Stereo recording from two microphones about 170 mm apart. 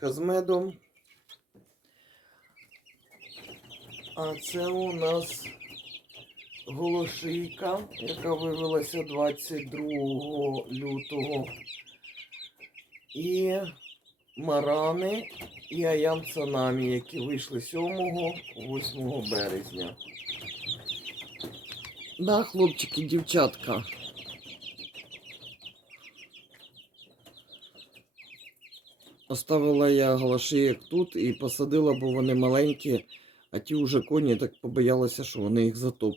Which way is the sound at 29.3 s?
35° right (ahead or behind).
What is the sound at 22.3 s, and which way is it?
Speech, 25° right (ahead or behind).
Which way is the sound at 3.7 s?
20° right (ahead or behind).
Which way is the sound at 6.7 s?
10° right (ahead or behind).